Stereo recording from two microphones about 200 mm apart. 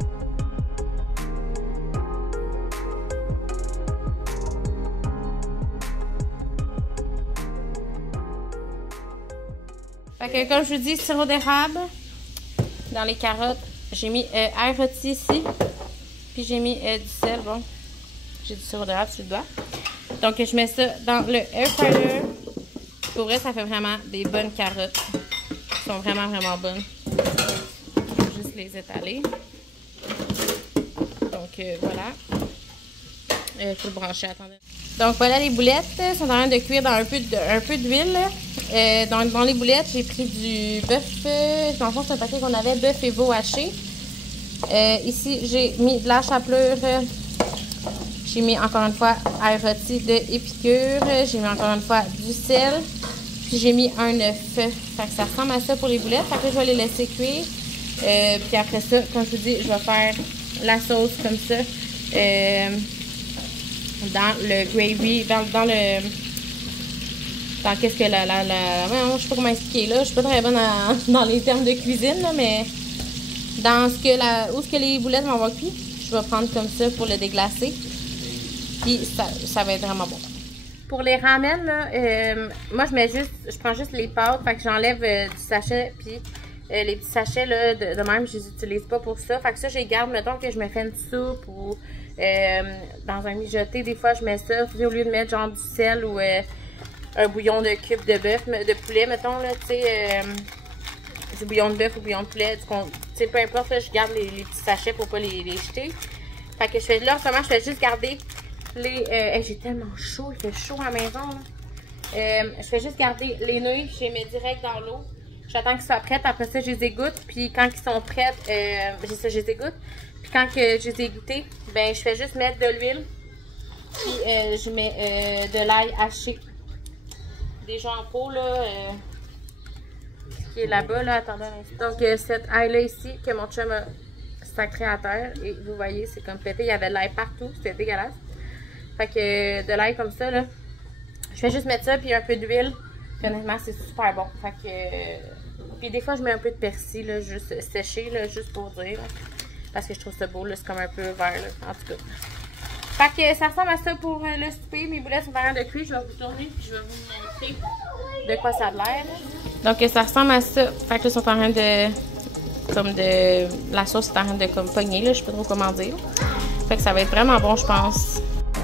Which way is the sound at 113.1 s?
15° right (ahead or behind).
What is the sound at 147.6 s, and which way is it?
A woman's voice, 5° right (ahead or behind).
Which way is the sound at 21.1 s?
5° right (ahead or behind).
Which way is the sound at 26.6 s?
25° right (ahead or behind).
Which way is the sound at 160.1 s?
10° right (ahead or behind).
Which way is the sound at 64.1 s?
10° right (ahead or behind).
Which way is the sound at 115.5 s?
20° right (ahead or behind).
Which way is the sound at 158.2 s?
5° right (ahead or behind).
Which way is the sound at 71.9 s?
5° right (ahead or behind).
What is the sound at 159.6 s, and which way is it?
Speech, 5° left (ahead or behind).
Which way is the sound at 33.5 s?
20° right (ahead or behind).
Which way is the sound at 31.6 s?
5° right (ahead or behind).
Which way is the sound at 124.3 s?
20° right (ahead or behind).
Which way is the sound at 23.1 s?
5° right (ahead or behind).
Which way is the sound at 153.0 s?
5° right (ahead or behind).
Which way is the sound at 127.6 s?
30° right (ahead or behind).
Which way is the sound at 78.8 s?
Centre (ahead or behind).